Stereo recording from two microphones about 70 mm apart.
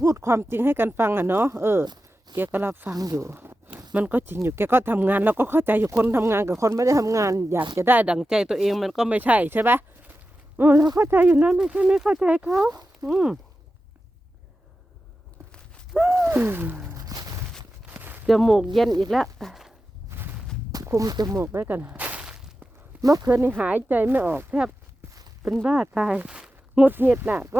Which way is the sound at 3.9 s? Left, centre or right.
Right.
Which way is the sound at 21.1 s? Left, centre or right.
Right.